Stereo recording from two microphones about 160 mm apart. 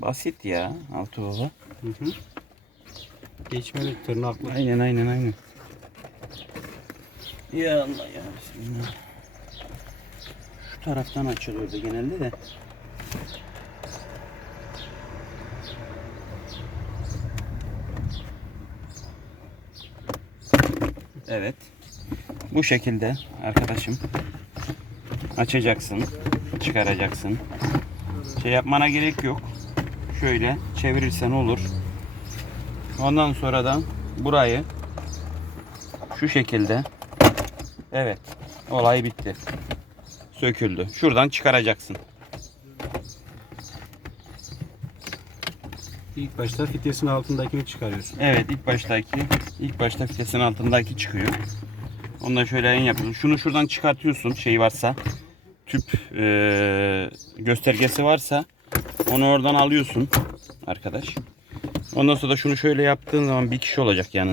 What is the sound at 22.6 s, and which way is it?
Speech, 70° right (ahead or behind).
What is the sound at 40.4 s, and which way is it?
Speech, 40° right (ahead or behind).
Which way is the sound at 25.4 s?
60° right (ahead or behind).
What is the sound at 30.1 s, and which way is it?
Speech, 55° right (ahead or behind).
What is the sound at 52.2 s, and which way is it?
Speech, 40° right (ahead or behind).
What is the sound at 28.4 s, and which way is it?
Speech, 45° right (ahead or behind).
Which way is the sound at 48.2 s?
55° right (ahead or behind).